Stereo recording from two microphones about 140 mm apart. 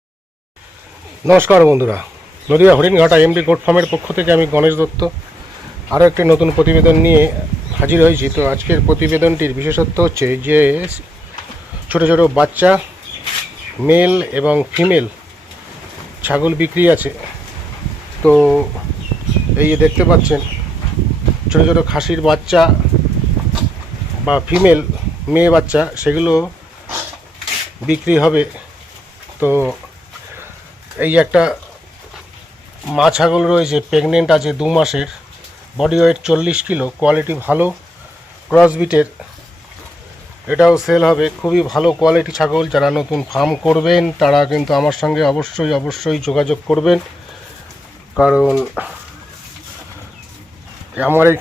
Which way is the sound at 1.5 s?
15° right (ahead or behind).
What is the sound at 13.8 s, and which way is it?
Speech, 10° right (ahead or behind).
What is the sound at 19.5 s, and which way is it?
Speech, 10° right (ahead or behind).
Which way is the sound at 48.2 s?
5° right (ahead or behind).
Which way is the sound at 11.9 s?
10° right (ahead or behind).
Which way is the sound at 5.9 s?
25° right (ahead or behind).